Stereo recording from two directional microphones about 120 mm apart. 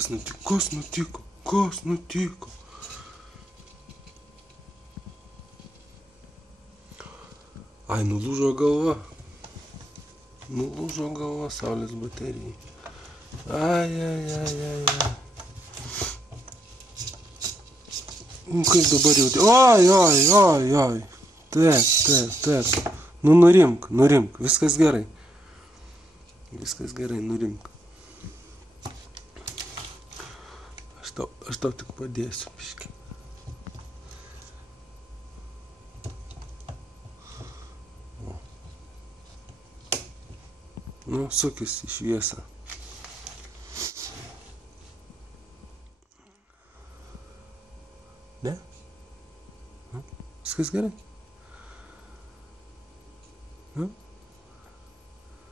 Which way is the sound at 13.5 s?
Centre (ahead or behind).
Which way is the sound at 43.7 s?
25° right (ahead or behind).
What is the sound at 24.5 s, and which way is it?
Speech, 5° right (ahead or behind).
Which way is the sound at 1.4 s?
5° left (ahead or behind).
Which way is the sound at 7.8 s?
10° right (ahead or behind).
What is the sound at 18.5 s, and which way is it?
Speech, 30° right (ahead or behind).